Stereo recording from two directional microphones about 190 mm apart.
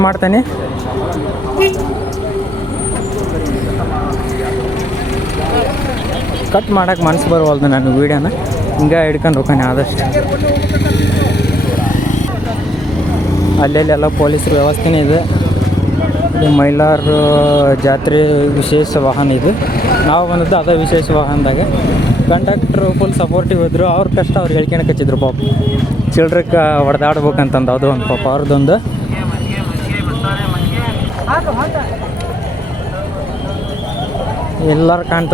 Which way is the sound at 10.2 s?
60° left (ahead or behind).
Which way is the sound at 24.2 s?
25° left (ahead or behind).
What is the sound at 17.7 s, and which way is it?
Speech, 20° left (ahead or behind).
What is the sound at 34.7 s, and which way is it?
Speech, 20° left (ahead or behind).